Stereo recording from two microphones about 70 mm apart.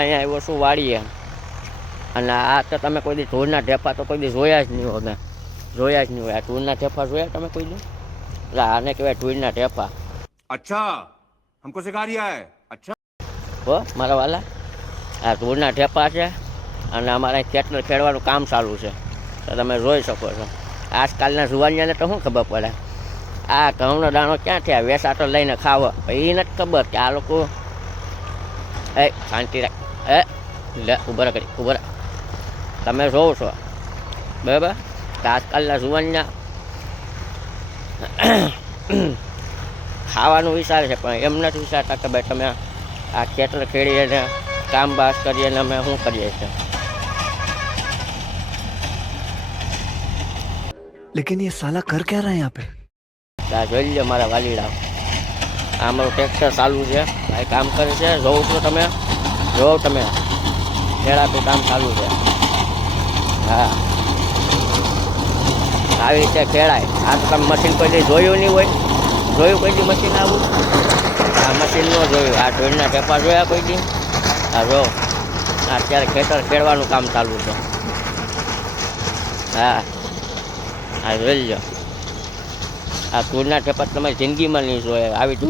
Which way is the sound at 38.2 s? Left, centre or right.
Right.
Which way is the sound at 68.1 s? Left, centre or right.
Right.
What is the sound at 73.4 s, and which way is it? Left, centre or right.
Vehicle, left.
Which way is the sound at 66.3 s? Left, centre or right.
Right.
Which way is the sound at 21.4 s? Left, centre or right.
Right.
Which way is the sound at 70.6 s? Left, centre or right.
Right.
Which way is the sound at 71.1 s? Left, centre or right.
Right.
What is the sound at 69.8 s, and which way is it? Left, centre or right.
Speech, right.